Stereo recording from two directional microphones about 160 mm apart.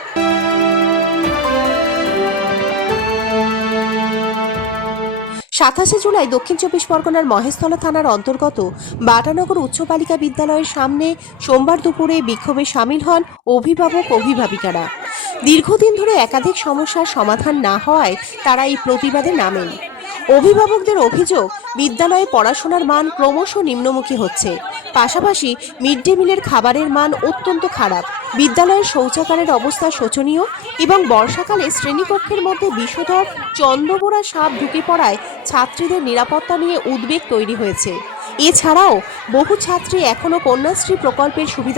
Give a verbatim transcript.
সাতাশে জুলাই দক্ষিণ চব্বিশ পরগনার মহেশতলা থানার অন্তর্গত বাটানগর উচ্চ বালিকা বিদ্যালয়ের সামনে সোমবার দুপুরে বিক্ষোভে সামিল হন অভিভাবক অভিভাবিকারা। দীর্ঘদিন ধরে একাধিক সমস্যার সমাধান না হওয়ায় তারা এই প্রতিবাদে নামেন। অভিভাবকদের অভিযোগ, বিদ্যালয়ে পড়াশোনার মান ক্রমশ নিম্নমুখী হচ্ছে, পাশাপাশি মিড ডে মিলের খাবারের মান অত্যন্ত খারাপ, বিদ্যালয়ের শৌচাগারের অবস্থা শোচনীয় এবং বর্ষাকালে শ্রেণীকক্ষের মধ্যে বিষধর চন্দ্রবোরা সাপ ঢুকে পড়ায় ছাত্রীদের নিরাপত্তা নিয়ে উদ্বেগ তৈরি হয়েছে। এছাড়াও বহু ছাত্রী এখনও কন্যাশ্রী প্রকল্পের সুবিধা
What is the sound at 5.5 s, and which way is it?
Speech, 30° left (ahead or behind).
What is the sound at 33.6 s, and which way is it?
A woman's voice, 35° left (ahead or behind).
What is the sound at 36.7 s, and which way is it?
Speech, 40° left (ahead or behind).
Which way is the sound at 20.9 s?
35° left (ahead or behind).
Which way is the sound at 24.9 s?
35° left (ahead or behind).